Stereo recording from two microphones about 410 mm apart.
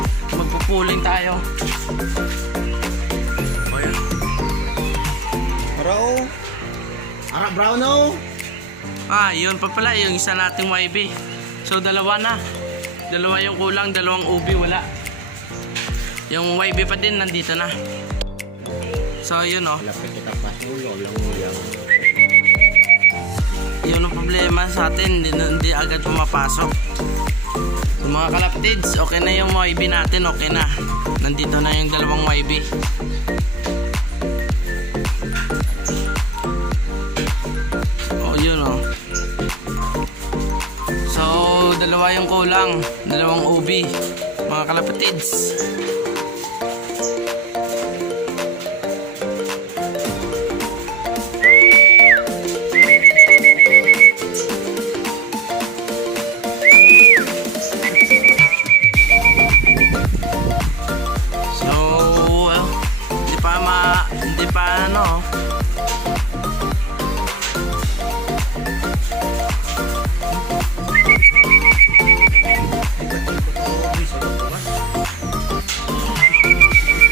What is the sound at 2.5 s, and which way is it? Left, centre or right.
Music, centre.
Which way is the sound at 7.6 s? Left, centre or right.
Left.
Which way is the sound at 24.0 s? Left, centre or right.
Left.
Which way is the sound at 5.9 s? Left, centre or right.
Left.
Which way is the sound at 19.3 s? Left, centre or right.
Left.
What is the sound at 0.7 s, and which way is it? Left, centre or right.
A man's voice, left.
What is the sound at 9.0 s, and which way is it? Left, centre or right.
A man's voice, left.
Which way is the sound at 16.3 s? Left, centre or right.
Left.